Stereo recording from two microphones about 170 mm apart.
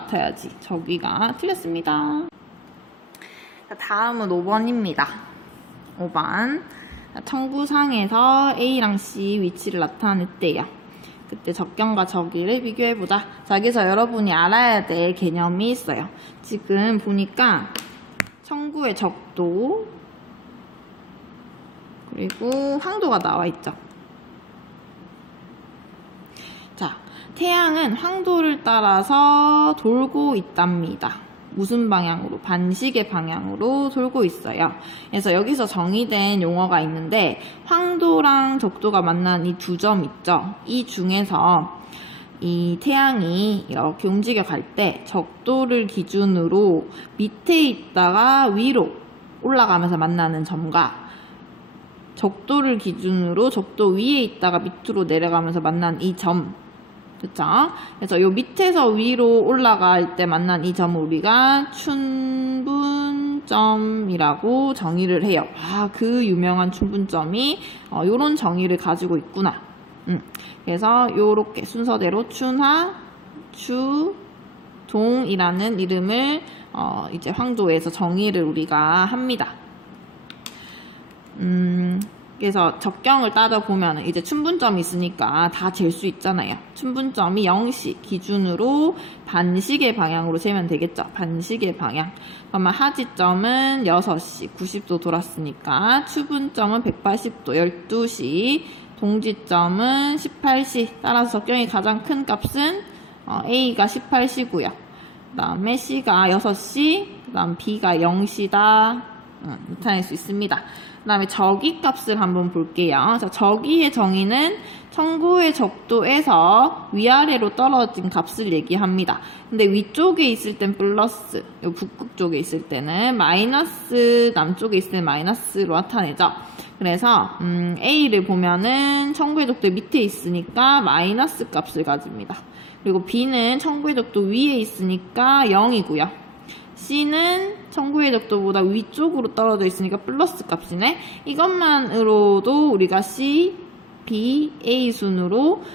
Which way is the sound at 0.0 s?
40° right (ahead or behind).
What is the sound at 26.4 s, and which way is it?
A woman's voice, 35° right (ahead or behind).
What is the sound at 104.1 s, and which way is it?
A woman's voice, 35° right (ahead or behind).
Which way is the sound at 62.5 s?
35° right (ahead or behind).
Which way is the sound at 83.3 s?
40° right (ahead or behind).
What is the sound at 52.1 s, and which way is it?
Speech, 35° right (ahead or behind).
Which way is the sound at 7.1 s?
25° right (ahead or behind).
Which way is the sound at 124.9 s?
35° right (ahead or behind).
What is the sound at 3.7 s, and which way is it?
A woman's voice, 15° right (ahead or behind).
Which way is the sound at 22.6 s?
20° right (ahead or behind).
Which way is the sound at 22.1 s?
35° right (ahead or behind).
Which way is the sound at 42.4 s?
35° right (ahead or behind).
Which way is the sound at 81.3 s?
45° right (ahead or behind).